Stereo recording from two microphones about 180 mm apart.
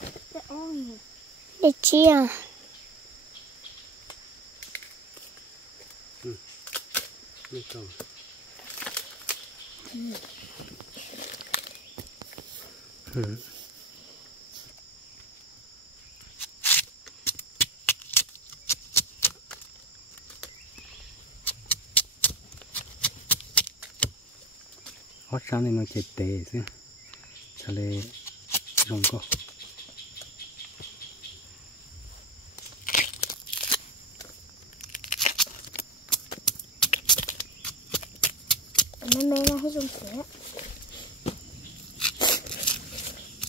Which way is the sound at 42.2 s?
20° left (ahead or behind).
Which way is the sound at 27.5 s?
20° left (ahead or behind).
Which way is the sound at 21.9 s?
10° left (ahead or behind).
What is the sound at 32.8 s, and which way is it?
Crumpling, 50° left (ahead or behind).